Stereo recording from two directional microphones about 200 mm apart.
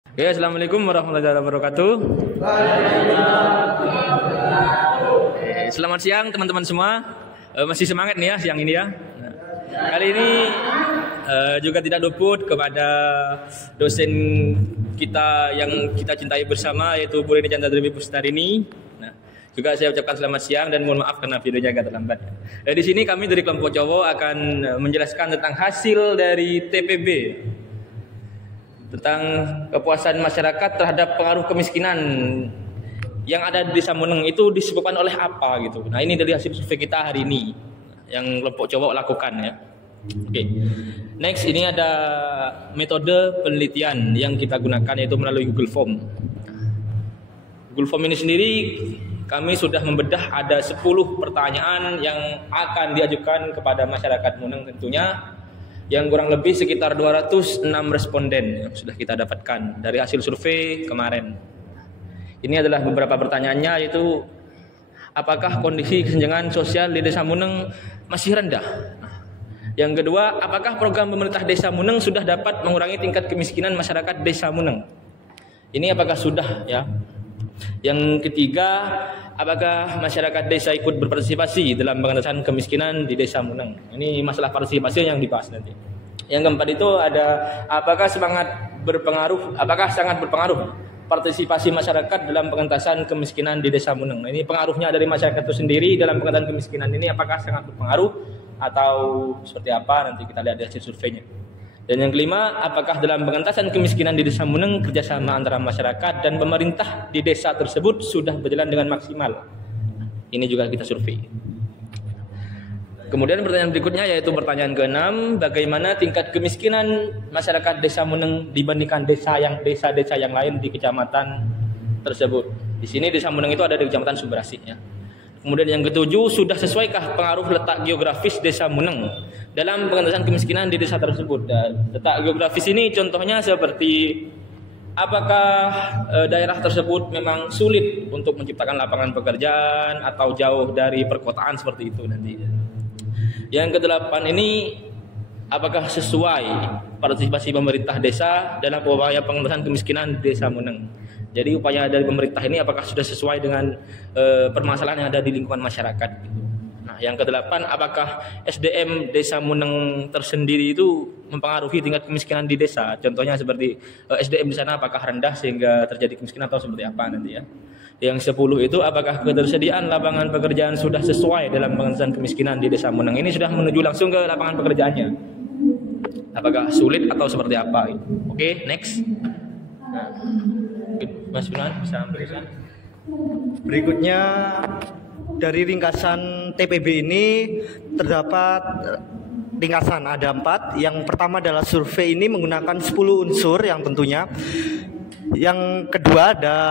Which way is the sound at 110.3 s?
30° left (ahead or behind).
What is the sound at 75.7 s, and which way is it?
A man's voice, 30° left (ahead or behind).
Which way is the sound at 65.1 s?
50° left (ahead or behind).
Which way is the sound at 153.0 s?
45° left (ahead or behind).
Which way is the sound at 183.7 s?
50° left (ahead or behind).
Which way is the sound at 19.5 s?
40° left (ahead or behind).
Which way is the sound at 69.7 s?
50° left (ahead or behind).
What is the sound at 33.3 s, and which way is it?
A man's voice, 40° left (ahead or behind).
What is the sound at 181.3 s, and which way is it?
A man's voice, 25° left (ahead or behind).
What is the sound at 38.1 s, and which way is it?
A man's voice, 40° left (ahead or behind).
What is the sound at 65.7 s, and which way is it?
A man's voice, 50° left (ahead or behind).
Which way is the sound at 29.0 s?
45° left (ahead or behind).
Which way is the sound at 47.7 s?
35° left (ahead or behind).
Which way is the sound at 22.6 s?
50° left (ahead or behind).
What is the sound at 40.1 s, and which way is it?
A man's voice, 30° left (ahead or behind).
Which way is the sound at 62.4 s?
50° left (ahead or behind).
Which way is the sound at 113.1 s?
45° left (ahead or behind).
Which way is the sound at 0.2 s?
45° left (ahead or behind).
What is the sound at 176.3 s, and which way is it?
A man's voice, 40° left (ahead or behind).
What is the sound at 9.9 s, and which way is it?
A man's voice, 40° left (ahead or behind).